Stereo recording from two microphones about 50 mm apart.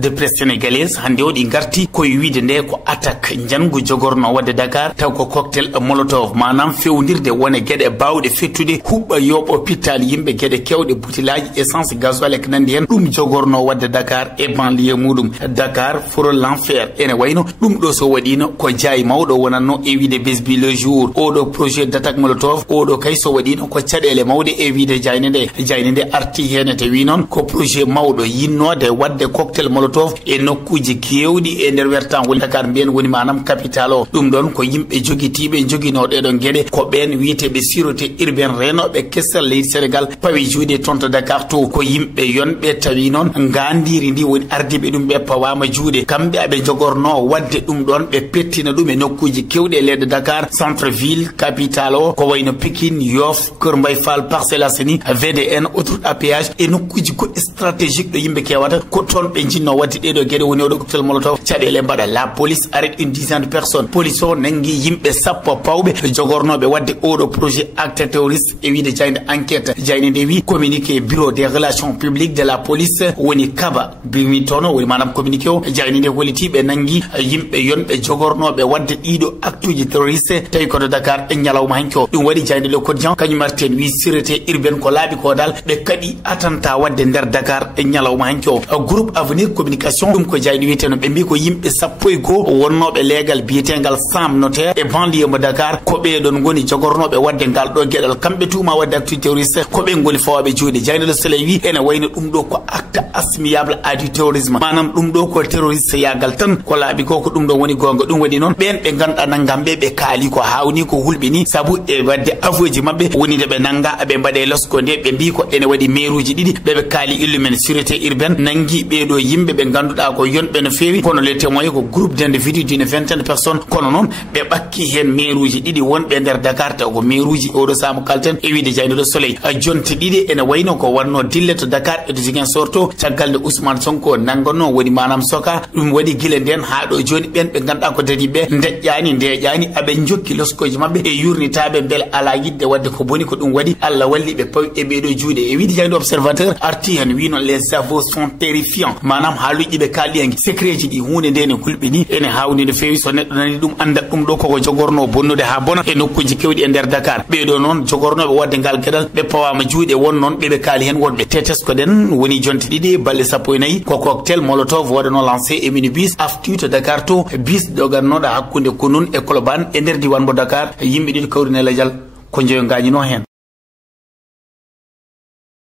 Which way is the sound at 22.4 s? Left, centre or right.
Centre.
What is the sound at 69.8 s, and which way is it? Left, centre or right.
A man's voice, left.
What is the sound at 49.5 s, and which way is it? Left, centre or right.
Speech, centre.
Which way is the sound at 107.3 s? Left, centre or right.
Centre.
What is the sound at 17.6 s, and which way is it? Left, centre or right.
A man's voice, centre.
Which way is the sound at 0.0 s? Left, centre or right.
Centre.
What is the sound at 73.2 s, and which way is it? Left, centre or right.
A man's voice, left.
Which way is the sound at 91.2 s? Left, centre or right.
Centre.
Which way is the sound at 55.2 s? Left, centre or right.
Centre.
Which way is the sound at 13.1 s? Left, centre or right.
Left.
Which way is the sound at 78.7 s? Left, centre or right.
Left.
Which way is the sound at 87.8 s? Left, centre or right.
Centre.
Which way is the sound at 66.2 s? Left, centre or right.
Centre.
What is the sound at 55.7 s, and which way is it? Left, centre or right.
Speech, centre.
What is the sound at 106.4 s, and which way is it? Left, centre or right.
Speech, centre.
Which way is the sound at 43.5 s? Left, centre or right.
Left.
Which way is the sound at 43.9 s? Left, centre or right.
Centre.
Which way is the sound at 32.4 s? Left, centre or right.
Centre.